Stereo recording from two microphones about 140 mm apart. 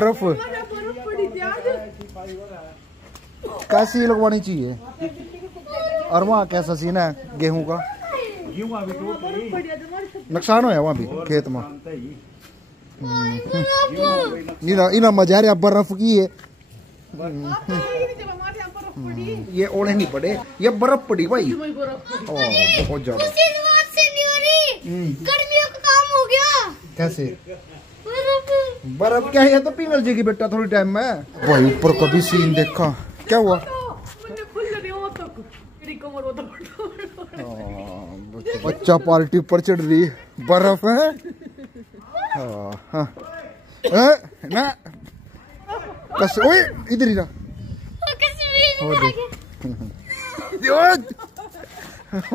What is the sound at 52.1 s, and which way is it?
Speech, 15° right (ahead or behind).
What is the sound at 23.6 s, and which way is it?
Child singing, 90° right.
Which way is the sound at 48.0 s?
50° right (ahead or behind).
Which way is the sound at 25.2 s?
35° right (ahead or behind).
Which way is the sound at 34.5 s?
15° right (ahead or behind).